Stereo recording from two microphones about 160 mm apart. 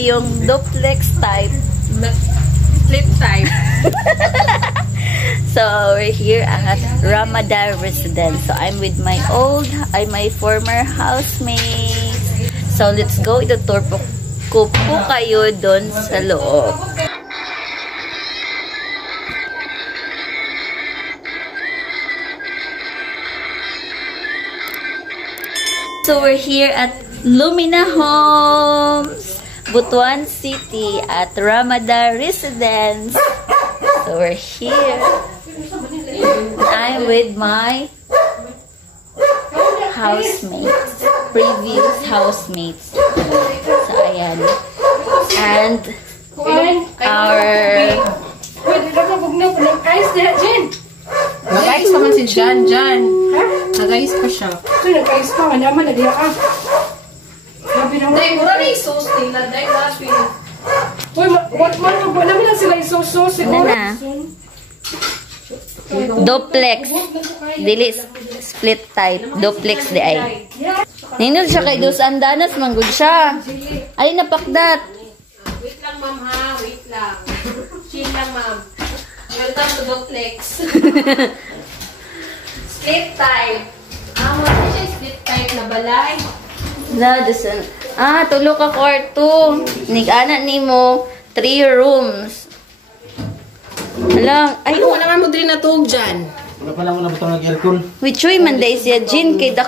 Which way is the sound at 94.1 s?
5° left (ahead or behind).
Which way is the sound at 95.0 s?
65° left (ahead or behind).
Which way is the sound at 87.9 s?
10° right (ahead or behind).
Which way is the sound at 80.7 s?
5° right (ahead or behind).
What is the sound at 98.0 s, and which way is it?
A woman's voice, centre (ahead or behind).